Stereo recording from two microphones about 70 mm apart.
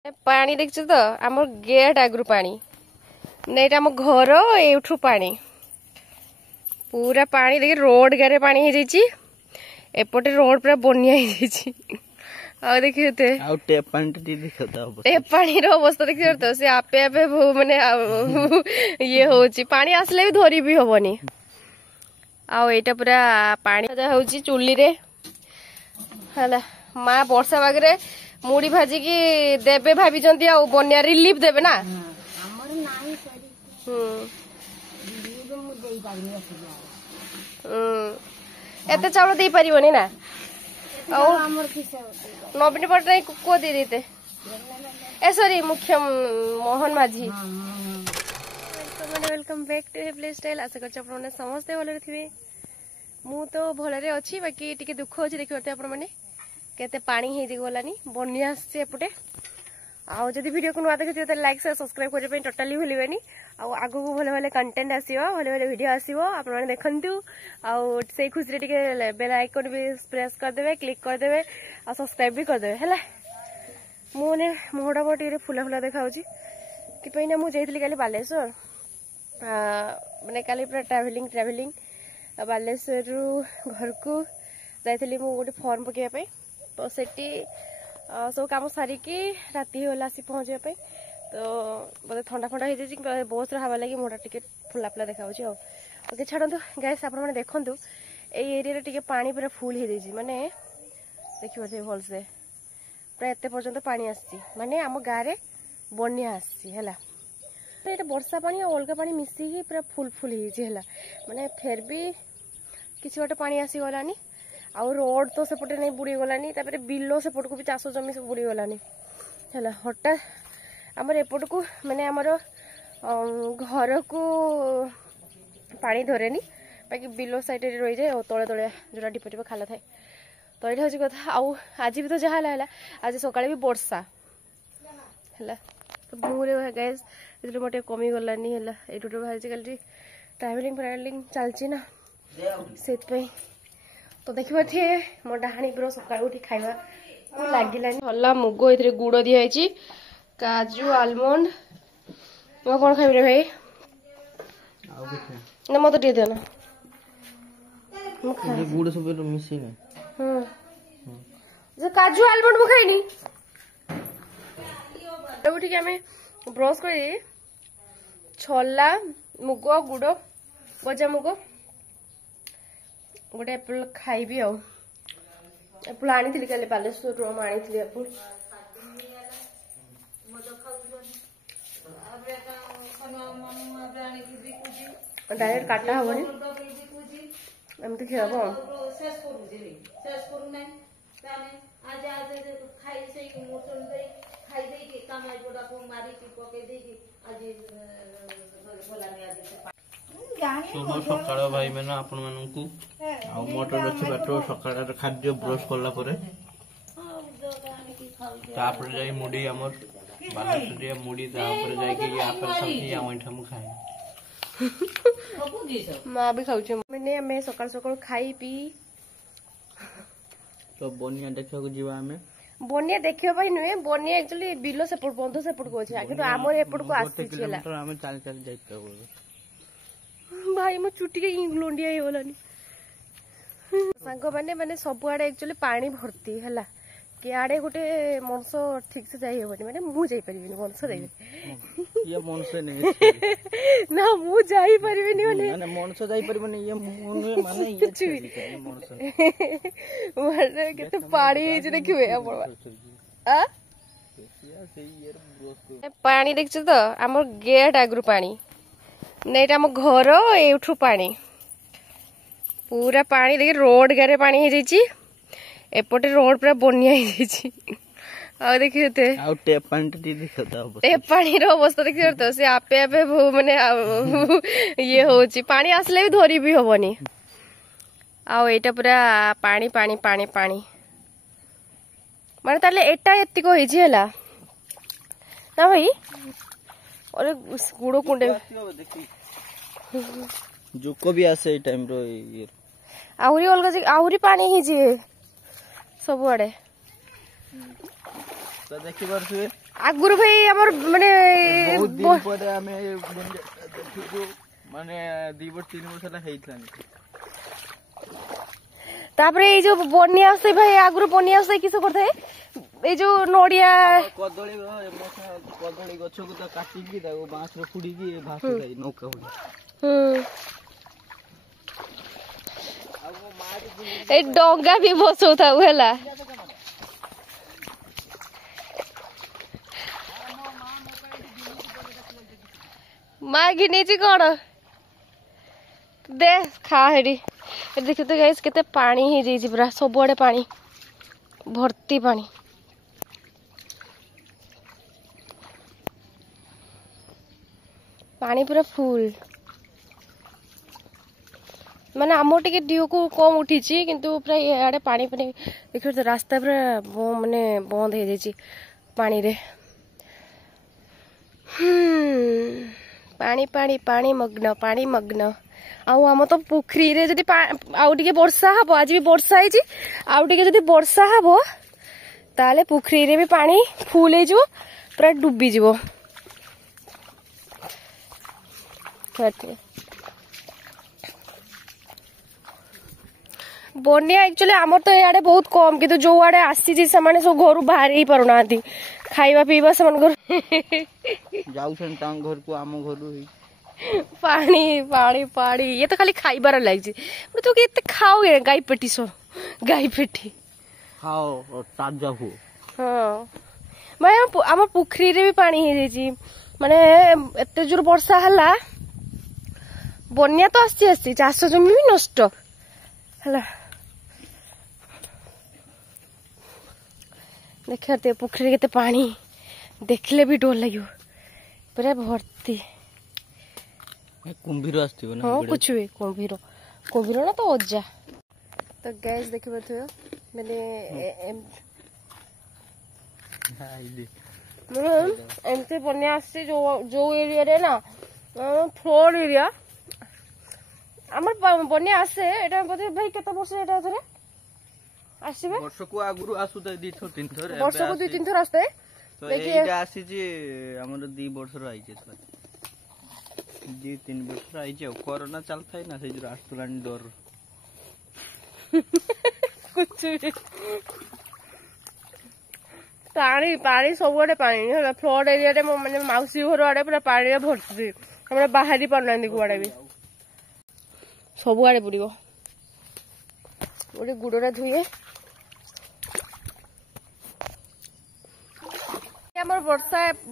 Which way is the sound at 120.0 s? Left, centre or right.
Right.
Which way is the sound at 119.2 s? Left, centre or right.
Right.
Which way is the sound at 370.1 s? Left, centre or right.
Right.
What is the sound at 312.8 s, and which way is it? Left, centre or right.
Speech, centre.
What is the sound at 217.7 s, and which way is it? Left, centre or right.
Speech, right.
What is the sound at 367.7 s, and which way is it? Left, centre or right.
Speech, right.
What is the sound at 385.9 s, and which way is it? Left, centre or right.
Speech, right.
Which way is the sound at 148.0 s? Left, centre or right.
Left.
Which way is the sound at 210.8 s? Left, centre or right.
Right.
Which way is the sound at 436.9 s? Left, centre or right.
Right.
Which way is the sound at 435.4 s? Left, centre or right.
Right.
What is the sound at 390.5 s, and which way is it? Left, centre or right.
Speech, centre.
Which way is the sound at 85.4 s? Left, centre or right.
Right.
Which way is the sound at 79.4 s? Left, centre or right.
Right.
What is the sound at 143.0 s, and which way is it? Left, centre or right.
Speech, right.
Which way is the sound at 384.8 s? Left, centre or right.
Right.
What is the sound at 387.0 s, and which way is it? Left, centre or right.
Speech, right.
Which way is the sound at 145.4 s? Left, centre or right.
Right.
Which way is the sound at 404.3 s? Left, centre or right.
Centre.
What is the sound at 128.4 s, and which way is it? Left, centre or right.
Speech, right.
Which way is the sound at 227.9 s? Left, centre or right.
Right.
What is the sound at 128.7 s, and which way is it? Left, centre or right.
A woman's voice, centre.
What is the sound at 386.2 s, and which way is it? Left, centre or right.
Speech, right.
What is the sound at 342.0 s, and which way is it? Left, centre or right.
A woman's voice, centre.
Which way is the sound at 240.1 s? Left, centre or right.
Right.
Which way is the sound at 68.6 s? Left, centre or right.
Right.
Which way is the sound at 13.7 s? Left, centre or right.
Left.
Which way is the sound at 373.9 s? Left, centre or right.
Right.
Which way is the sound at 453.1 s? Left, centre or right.
Right.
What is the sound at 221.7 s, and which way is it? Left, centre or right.
Speech, right.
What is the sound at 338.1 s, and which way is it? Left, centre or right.
Speech, centre.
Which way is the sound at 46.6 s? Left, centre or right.
Right.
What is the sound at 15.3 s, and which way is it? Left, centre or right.
A woman's voice, centre.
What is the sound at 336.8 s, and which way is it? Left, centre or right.
Speech, right.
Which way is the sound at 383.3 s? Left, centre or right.
Centre.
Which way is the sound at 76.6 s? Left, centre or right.
Right.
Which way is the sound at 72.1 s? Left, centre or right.
Right.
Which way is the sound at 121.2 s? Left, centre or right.
Centre.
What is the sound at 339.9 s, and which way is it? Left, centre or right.
A woman's voice, centre.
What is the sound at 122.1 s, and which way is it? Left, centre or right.
Speech, right.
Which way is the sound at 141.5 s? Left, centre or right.
Right.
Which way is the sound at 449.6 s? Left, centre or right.
Centre.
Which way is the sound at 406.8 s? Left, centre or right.
Right.